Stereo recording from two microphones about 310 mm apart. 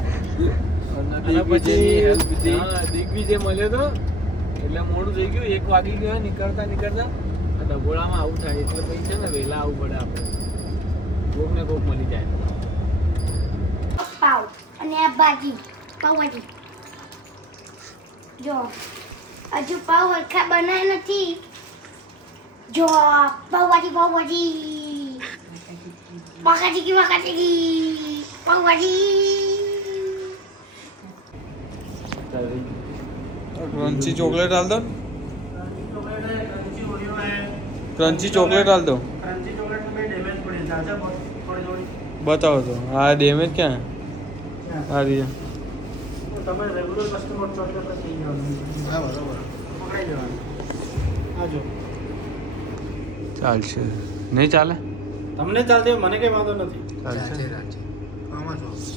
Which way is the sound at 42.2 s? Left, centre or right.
Centre.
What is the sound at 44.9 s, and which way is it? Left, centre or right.
Speech, centre.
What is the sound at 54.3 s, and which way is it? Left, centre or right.
A man's voice, right.